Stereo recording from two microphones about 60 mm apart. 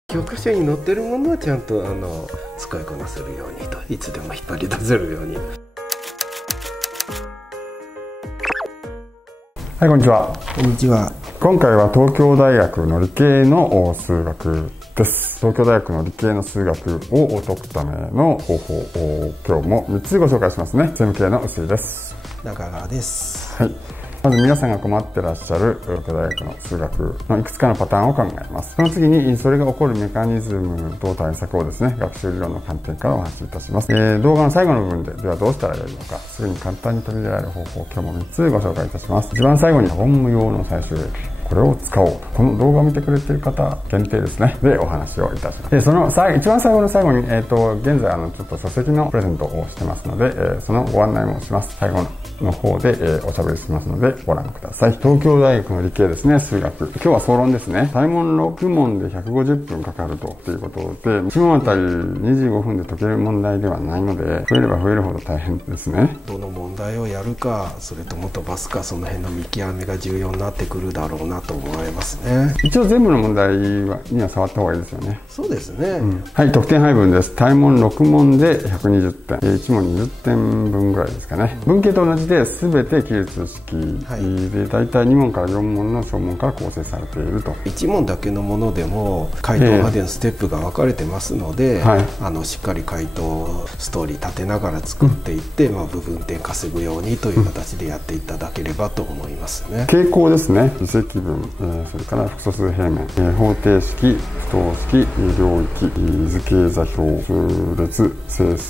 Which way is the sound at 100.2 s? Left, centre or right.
Right.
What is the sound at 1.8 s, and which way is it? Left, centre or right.
Speech, centre.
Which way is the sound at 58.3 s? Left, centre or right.
Centre.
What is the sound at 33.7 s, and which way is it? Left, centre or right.
Speech, right.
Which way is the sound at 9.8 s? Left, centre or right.
Right.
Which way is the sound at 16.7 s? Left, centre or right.
Centre.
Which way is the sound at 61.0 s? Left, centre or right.
Right.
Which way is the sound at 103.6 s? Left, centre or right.
Right.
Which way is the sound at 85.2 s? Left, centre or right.
Centre.